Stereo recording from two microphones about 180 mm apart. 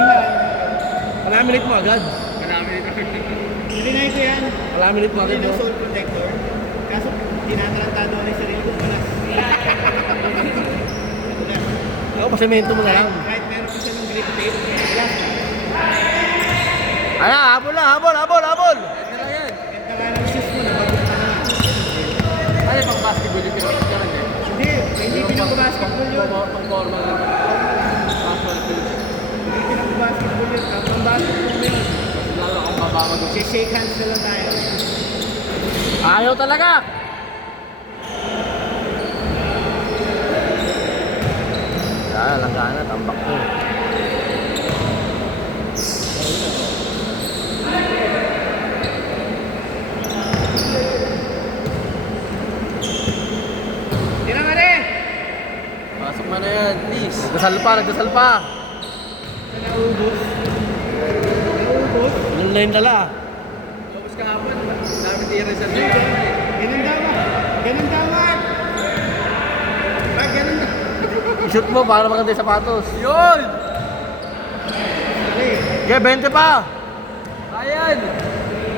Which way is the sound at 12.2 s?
50° right (ahead or behind).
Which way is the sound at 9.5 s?
50° right (ahead or behind).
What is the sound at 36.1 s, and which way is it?
Speech, 30° left (ahead or behind).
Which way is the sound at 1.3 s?
55° right (ahead or behind).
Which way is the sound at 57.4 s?
20° left (ahead or behind).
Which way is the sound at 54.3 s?
60° right (ahead or behind).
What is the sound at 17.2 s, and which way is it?
Speech, 20° left (ahead or behind).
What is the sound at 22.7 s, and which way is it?
Basketball bounce, 20° right (ahead or behind).